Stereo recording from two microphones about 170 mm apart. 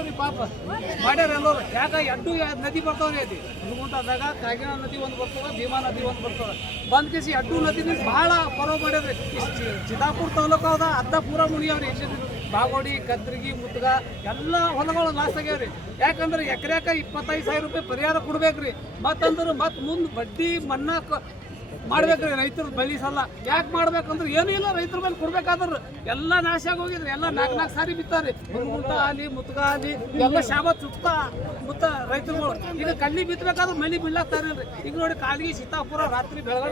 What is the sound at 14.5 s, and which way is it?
Speech, 15° left (ahead or behind).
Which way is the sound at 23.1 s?
20° left (ahead or behind).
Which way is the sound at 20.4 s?
20° left (ahead or behind).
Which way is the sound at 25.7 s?
Centre (ahead or behind).